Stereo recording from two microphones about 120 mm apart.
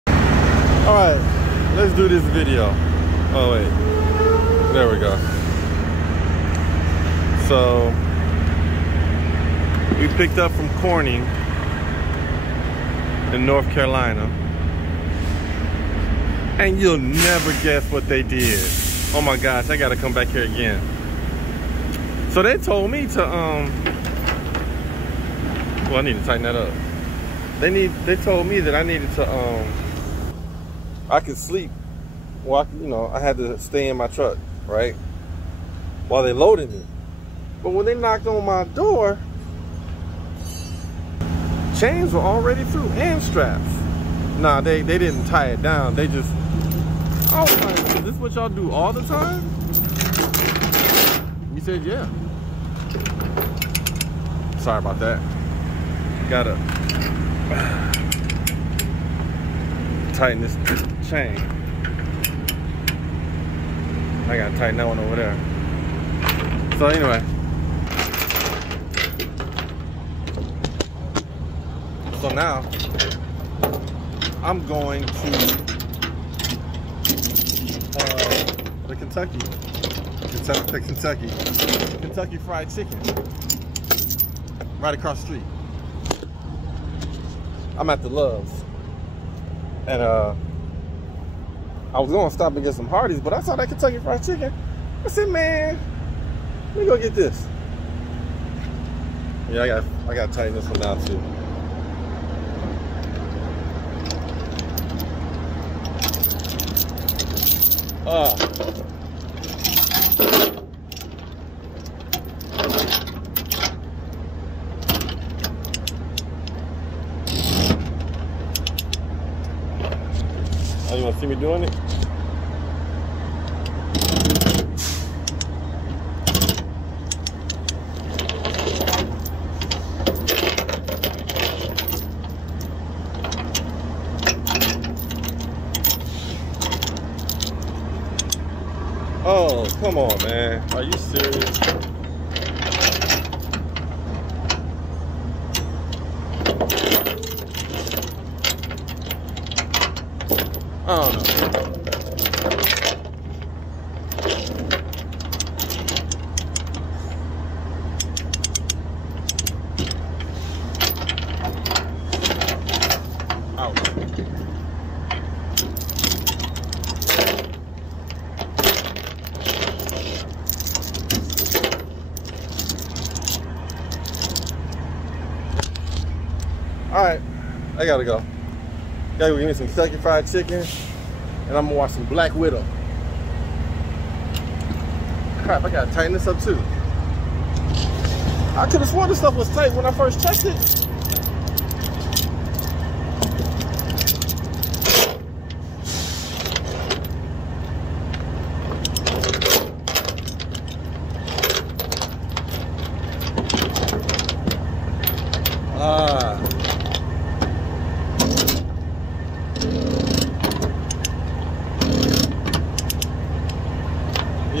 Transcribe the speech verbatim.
All right, let's do this video. Oh wait, there we go. So we picked up from Corning in North Carolina, and you'll never guess what they did. Oh my gosh, I gotta come back here again. So they told me to um well, I need to tighten that up. They need they told me that I needed to um I could sleep while, you know, I had to stay in my truck, right? While they loaded me. But when they knocked on my door, chains were already through and straps. Nah, they, they didn't tie it down. They just, oh my, is this what y'all do all the time? You said, yeah. Sorry about that. Gotta tighten this chain. I gotta tighten that one over there. So anyway. So now, I'm going to uh, the Kentucky, the Kentucky, Kentucky Fried Chicken, right across the street. I'm at the Love's, and uh, I was going to stop and get some Hardee's, but I saw that Kentucky Fried Chicken. I said, man, let me go get this. Yeah, I got, I got to tighten this one down too. Uh, oh, you want to see me doing it? Oh, come on, man. Are you serious? I don't know. Ouch. All right, I gotta go. Gotta go give me some Kentucky Fried Chicken, and I'm gonna watch some Black Widow. Crap, I gotta tighten this up too. I could have sworn this stuff was tight when I first checked it. Ah.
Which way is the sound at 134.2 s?
45° right (ahead or behind).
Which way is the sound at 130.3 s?
85° right.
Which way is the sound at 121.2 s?
10° left (ahead or behind).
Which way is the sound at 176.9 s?
25° left (ahead or behind).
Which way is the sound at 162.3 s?
55° right (ahead or behind).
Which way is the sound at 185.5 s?
5° left (ahead or behind).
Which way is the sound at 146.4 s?
55° right (ahead or behind).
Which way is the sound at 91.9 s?
25° left (ahead or behind).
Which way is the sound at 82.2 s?
5° left (ahead or behind).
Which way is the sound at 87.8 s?
10° left (ahead or behind).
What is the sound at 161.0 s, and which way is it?
Coin, 50° right (ahead or behind).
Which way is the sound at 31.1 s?
15° left (ahead or behind).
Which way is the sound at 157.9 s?
40° left (ahead or behind).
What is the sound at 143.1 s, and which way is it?
Mechanisms, 50° right (ahead or behind).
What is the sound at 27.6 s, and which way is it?
Speech, 20° left (ahead or behind).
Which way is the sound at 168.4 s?
55° right (ahead or behind).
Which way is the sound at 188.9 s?
10° right (ahead or behind).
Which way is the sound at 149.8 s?
50° right (ahead or behind).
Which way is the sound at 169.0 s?
65° right (ahead or behind).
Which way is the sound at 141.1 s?
55° right (ahead or behind).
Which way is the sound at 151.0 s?
50° right (ahead or behind).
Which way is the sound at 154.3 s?
50° right (ahead or behind).